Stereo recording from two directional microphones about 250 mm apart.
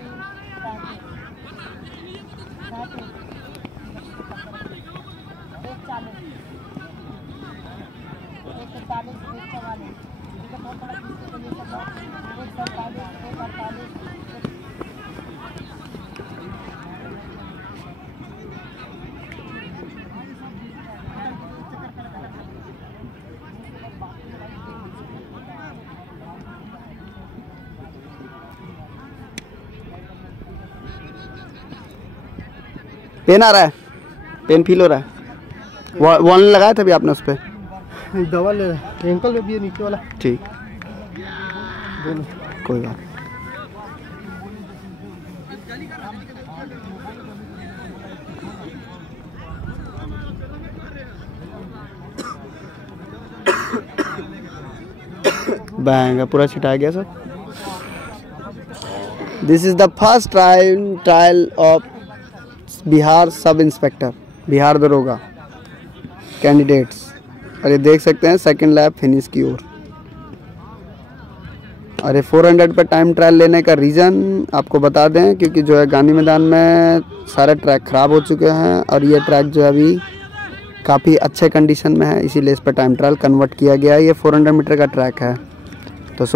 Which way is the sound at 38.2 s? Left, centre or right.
Centre.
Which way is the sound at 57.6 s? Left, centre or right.
Right.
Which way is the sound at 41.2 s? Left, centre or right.
Right.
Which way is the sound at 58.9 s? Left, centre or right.
Right.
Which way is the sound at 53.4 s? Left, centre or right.
Right.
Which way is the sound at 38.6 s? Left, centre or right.
Left.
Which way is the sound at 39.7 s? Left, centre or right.
Centre.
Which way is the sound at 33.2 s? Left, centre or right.
Centre.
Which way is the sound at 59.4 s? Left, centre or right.
Centre.